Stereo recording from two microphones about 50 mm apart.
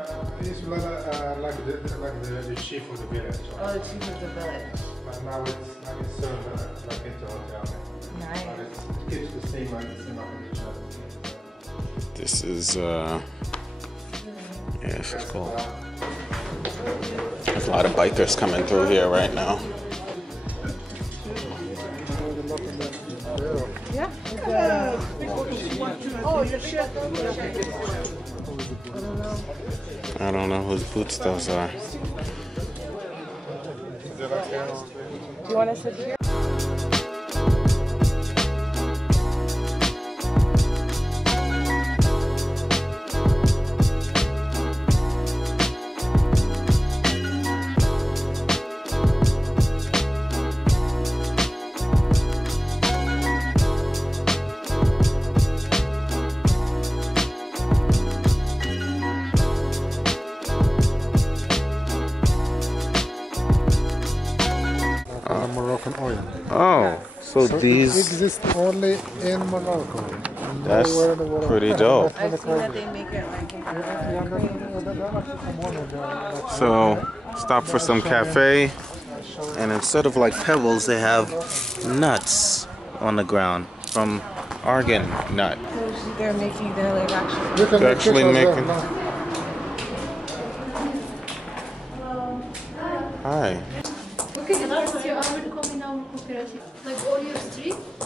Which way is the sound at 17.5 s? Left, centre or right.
Centre.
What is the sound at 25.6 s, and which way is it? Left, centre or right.
Speech, centre.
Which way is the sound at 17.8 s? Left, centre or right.
Centre.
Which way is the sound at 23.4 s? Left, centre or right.
Centre.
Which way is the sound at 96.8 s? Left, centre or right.
Centre.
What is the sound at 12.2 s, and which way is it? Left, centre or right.
Speech, centre.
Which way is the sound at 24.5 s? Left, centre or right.
Centre.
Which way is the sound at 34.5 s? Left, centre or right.
Centre.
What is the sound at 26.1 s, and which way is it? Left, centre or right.
Speech, centre.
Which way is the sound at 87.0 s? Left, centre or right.
Centre.